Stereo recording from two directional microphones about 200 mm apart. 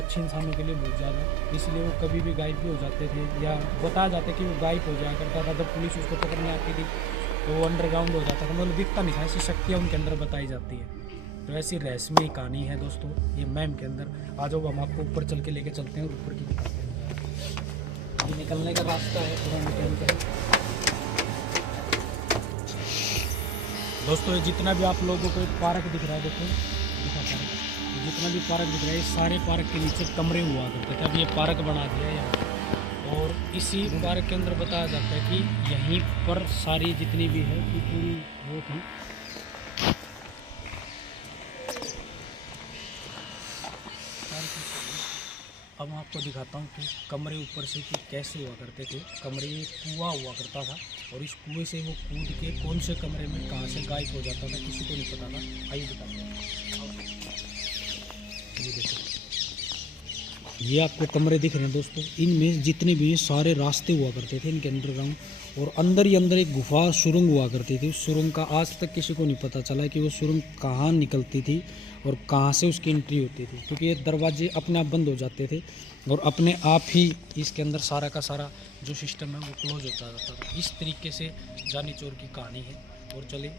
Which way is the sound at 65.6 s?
30° left (ahead or behind).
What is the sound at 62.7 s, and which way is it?
Speech, 30° left (ahead or behind).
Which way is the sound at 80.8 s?
5° right (ahead or behind).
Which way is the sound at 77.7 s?
15° left (ahead or behind).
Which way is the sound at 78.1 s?
5° left (ahead or behind).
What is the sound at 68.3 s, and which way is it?
Speech, 25° left (ahead or behind).